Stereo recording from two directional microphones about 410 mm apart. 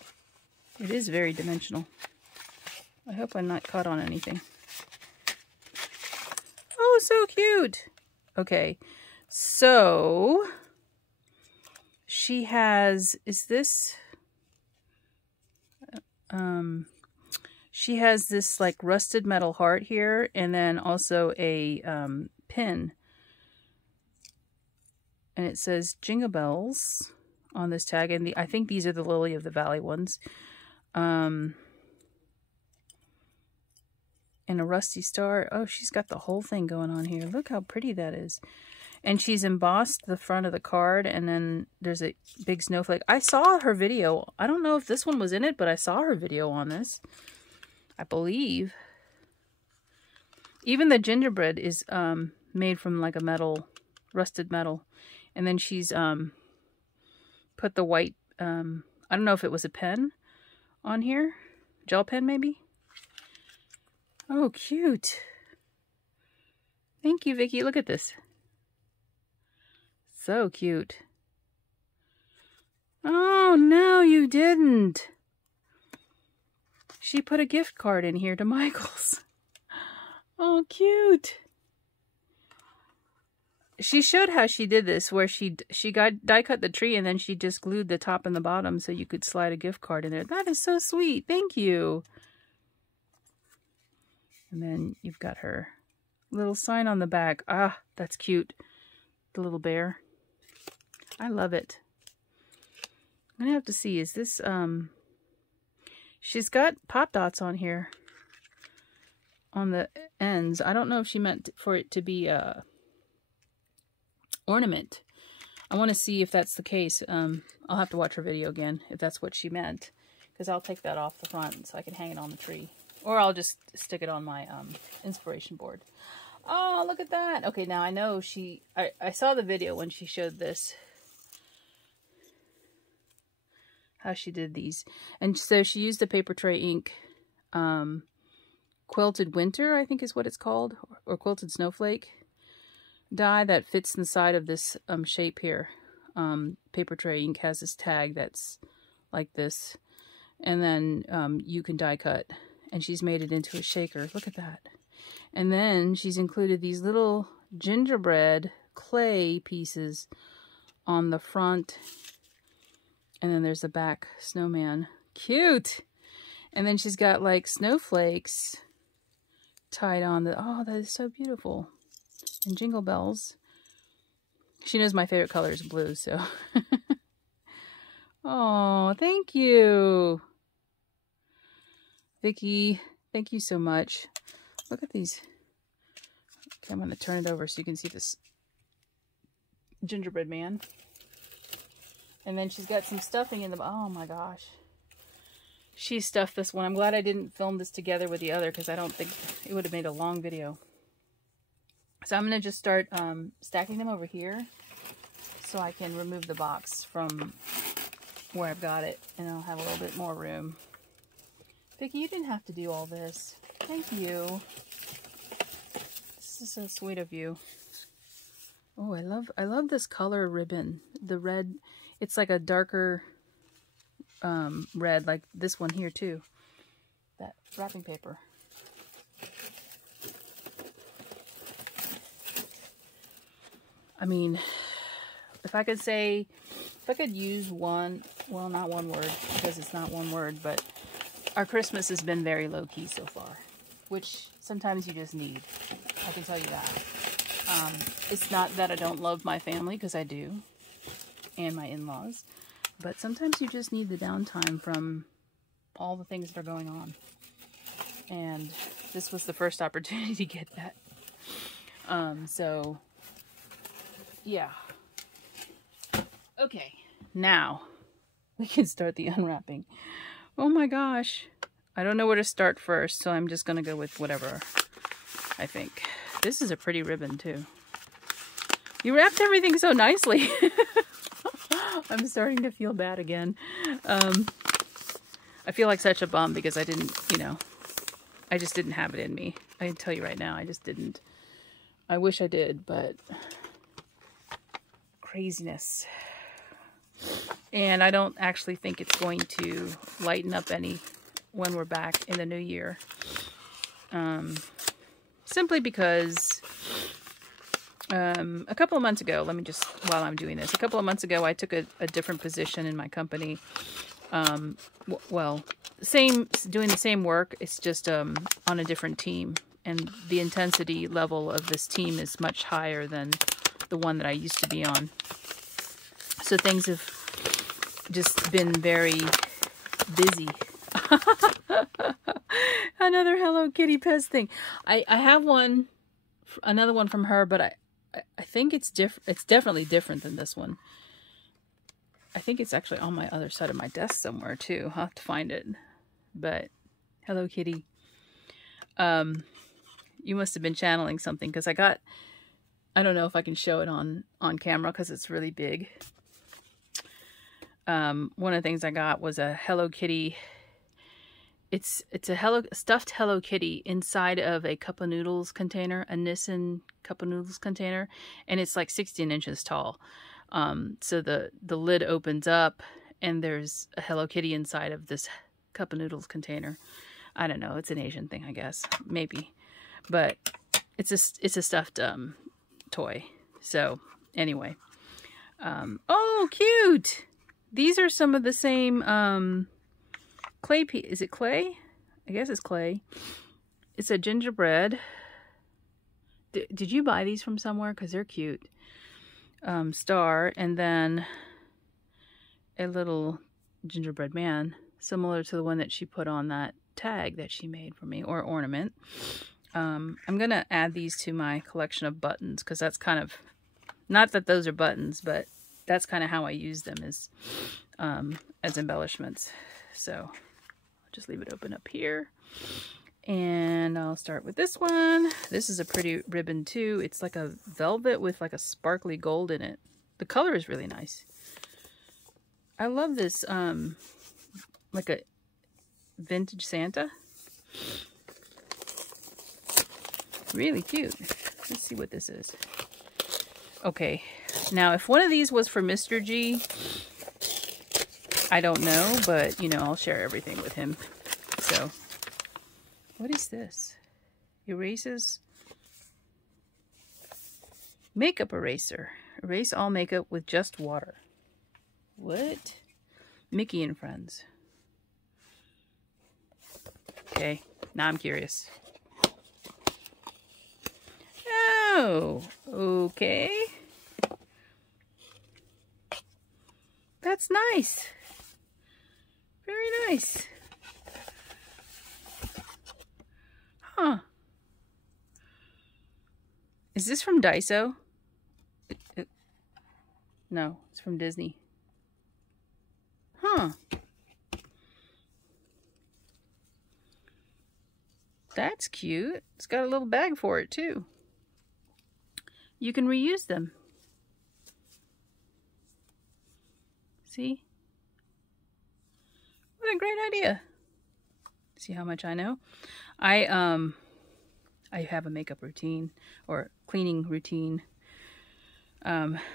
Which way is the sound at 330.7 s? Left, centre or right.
Centre.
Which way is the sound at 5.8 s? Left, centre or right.
Centre.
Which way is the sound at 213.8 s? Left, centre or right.
Centre.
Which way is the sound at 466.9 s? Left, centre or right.
Centre.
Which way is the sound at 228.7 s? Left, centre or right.
Centre.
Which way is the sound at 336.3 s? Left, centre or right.
Centre.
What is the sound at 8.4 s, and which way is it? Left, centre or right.
Speech, centre.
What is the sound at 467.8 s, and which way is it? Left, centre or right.
Speech, centre.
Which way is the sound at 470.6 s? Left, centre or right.
Centre.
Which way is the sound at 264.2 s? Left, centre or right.
Centre.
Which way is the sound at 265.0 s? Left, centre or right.
Centre.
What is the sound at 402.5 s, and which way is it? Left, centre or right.
Speech, centre.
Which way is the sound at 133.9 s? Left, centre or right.
Centre.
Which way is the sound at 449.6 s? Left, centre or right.
Centre.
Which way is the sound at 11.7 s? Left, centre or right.
Centre.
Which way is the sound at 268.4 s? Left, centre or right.
Centre.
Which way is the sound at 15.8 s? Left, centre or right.
Centre.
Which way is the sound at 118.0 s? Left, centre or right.
Centre.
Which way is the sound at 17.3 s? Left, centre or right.
Centre.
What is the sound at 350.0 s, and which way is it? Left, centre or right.
Speech, centre.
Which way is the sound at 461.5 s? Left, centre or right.
Centre.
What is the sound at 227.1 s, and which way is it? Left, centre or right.
Speech, centre.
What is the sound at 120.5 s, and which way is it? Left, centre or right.
Speech, centre.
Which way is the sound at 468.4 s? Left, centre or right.
Centre.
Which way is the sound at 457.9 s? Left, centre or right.
Centre.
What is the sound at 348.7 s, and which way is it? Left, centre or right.
Speech, centre.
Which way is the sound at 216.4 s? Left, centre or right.
Centre.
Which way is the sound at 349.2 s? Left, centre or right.
Centre.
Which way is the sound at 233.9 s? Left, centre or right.
Centre.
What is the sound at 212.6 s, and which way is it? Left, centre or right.
Speech, centre.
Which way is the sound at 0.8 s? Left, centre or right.
Centre.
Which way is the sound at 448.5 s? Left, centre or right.
Centre.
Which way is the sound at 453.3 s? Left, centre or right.
Centre.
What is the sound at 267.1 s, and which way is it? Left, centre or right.
Speech, centre.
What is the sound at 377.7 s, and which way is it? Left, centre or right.
Speech, centre.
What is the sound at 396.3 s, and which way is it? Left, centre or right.
Speech, centre.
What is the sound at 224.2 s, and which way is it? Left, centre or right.
Speech, centre.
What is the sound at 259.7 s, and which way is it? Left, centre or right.
Speech, centre.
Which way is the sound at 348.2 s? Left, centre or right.
Centre.